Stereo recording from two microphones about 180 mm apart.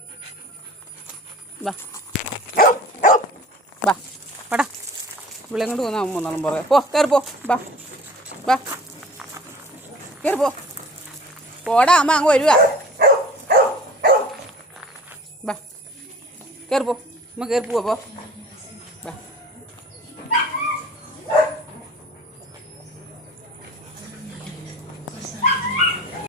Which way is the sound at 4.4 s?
5° right (ahead or behind).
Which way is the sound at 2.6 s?
45° left (ahead or behind).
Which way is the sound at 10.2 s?
5° left (ahead or behind).